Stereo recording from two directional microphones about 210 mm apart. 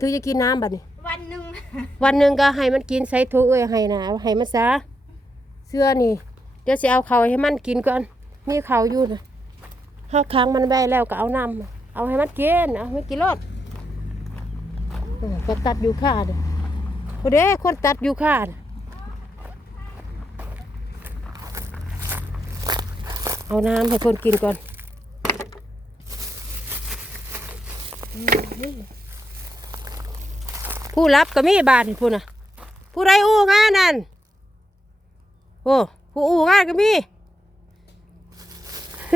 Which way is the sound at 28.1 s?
45° right (ahead or behind).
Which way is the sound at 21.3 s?
15° right (ahead or behind).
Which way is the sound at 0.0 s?
15° left (ahead or behind).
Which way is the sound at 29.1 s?
15° right (ahead or behind).